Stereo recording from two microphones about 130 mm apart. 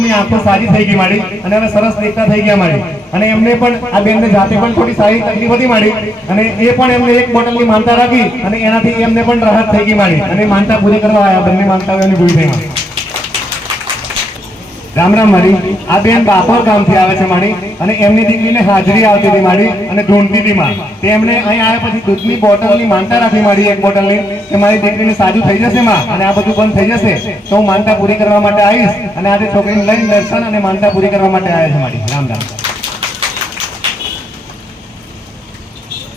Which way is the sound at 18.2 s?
20° left (ahead or behind).